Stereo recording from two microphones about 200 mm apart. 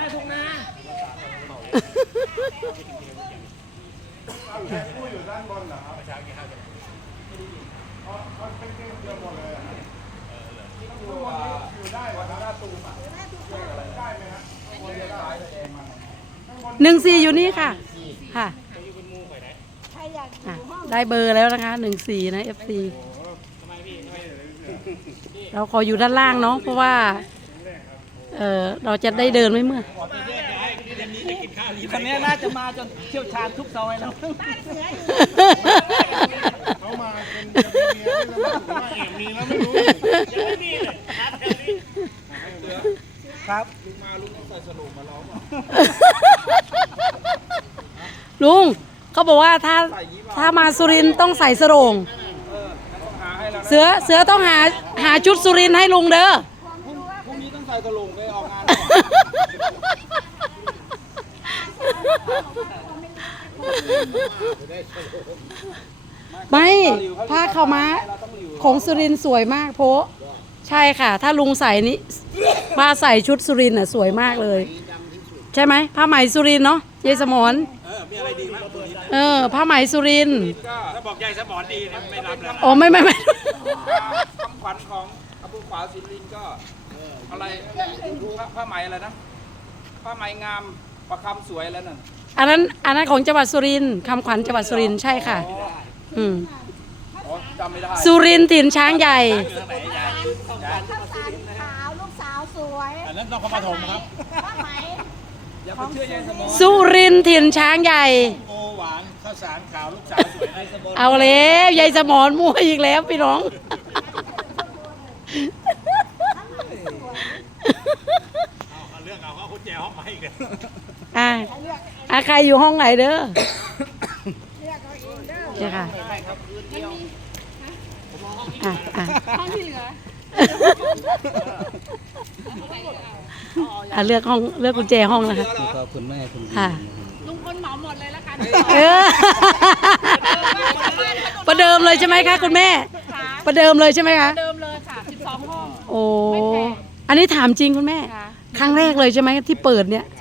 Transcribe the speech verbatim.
ทงนาแขกผู้อยู่ด้านบนเหรอครับประชาชนข้าวกันอ๋อเขาเป็นเรื่องเดียวหมดเลยเออเลยอยู่อยู่ได้วันหน้าตูมอ่ะได้ไหมฮะหนึ่งสี่อยู่นี่ค่ะค่ะได้เบอร์แล้วนะคะหนึ่งสี่นะเอฟซีเราขออยู่ด้านล่างเนาะเพราะว่าเออเราจะได้เดินไม่เมื่อยคนนี้น่าจะมาจนเชี่ยวชาญทุกซอยแล้วเขามาเป็นเมียว่าแอบมีแล้วไม่รู้ยังไม่มีเลยครับลุงมาลุงต้องใส่สนุกมาล้อมลุงเขาบอกว่าถ้าถ้ามาสุรินทร์ต้องใส่สโรงเสือเสือต้องหาหาชุดสุรินทร์ให้ลุงเด้อพรุ่งนี้ต้องใส่สโรงไปออกงานไม่ผ้าขาวม้าของสุรินทร์สวยมากโพใช่ค่ะถ้าลุงใส่นี้ผ้าใส่ชุดสุรินทร์น่ะสวยมากเลยใช่ไหมผ้าไหมสุรินทร์เนาะยายสมรมีอะไรดีมากเออผ้าไหมสุรินทร์ถ้าบอกยายสมรดีไม่รับแล้วอ๋อไม่ไม่ไม่คำขวัญของอภูขวาสุรินทร์ก็อะไรผ้าไหมอะไรนะผ้าไหมงามประคำสวยแล้วน่ะอันนั้นอันนั้นของจังหวัดสุรินทร์คำขวัญจังหวัดสุรินทร์ใช่ค่ะอืมสุรินทร์ถิ่นช้างใหญ่ขาวลูกสาวสวยอันนั้นนครปฐมครับสุรินทร์ถิ่นช้างใหญ่โอหวานข้าวสารขาวลูกสาวสวยเอาแล้วยายสมรมั่วอีกแล้วพี่น้องเอาเรื่องเอาเขาคุณแจห้องมาอีกเลยอ่าอ่ะใครอยู่ห้องไหนเด้อใช่ค่ะอ่ะอ่ะห้องที่เหลืออ่ะเลือกห้องเลือกกุญแจห้องนะคะขอบคุณแม่คุณค่ะลุงพลเหมาหมดเลยแล้วกันเออประเดิมเลยใช่ไหมคะคุณแม่ประเดิมเลยใช่ไหมคะประเดิมเลยค่ะสิบสองห้องโอ้อันนี้ถามจริงคุณแม่ครั้งแรกเลยใช่ไหมที่เปิดเนี่ย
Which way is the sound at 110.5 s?
Centre (ahead or behind).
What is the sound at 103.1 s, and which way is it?
Speech, 30° right (ahead or behind).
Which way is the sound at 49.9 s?
15° right (ahead or behind).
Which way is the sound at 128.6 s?
20° right (ahead or behind).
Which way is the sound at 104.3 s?
45° left (ahead or behind).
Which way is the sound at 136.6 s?
Centre (ahead or behind).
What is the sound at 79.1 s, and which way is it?
Speech, centre (ahead or behind).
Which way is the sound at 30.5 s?
40° right (ahead or behind).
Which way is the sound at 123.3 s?
60° left (ahead or behind).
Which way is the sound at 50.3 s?
10° left (ahead or behind).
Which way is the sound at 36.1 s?
Centre (ahead or behind).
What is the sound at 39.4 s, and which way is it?
Speech, 5° right (ahead or behind).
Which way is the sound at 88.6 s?
Centre (ahead or behind).